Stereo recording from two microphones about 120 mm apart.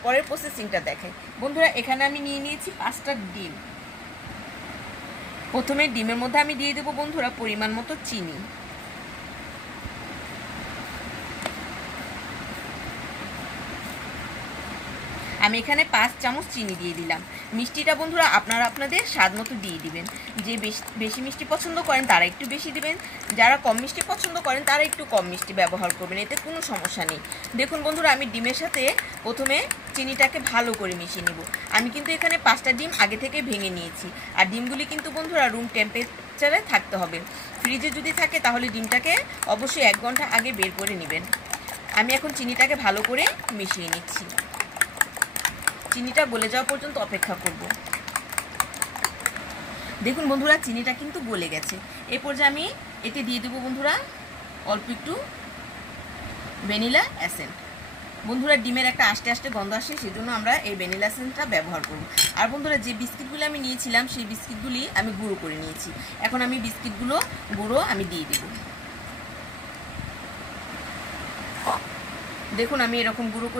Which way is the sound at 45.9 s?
10° left (ahead or behind).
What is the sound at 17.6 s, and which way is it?
A woman's voice, 10° left (ahead or behind).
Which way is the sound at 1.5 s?
15° left (ahead or behind).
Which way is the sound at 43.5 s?
30° left (ahead or behind).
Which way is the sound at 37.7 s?
10° left (ahead or behind).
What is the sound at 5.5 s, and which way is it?
A woman's voice, 10° left (ahead or behind).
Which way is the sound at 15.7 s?
15° left (ahead or behind).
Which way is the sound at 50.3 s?
25° left (ahead or behind).